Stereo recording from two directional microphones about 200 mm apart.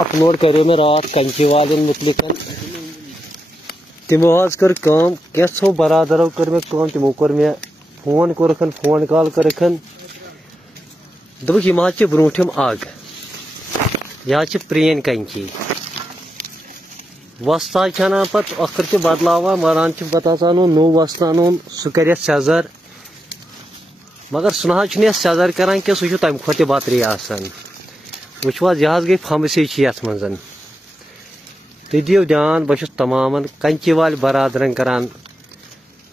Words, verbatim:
upload करो मे रात कंची वालन मुतलिक तमो कर कैसो बरादरों कर मे तमो कर मे फोन कोरखन फोन कॉल करखन दोपक यम ब्रूठम आग यह प्रेन कंची वस्ता छाना पत अखर बदलावा वनान पता अनो नो वस्त अन सह कर सेजर मगर सह ना सेजर करान कि सह तम खत बतरी आसान वो यह गई फमसी ये मज तुम दियो ध्यान बस तमाम कंची वाल बरादरन करान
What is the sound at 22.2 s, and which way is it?
Speech, centre (ahead or behind).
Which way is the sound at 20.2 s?
20° right (ahead or behind).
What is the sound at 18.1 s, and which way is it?
Speech, centre (ahead or behind).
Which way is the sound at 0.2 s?
25° left (ahead or behind).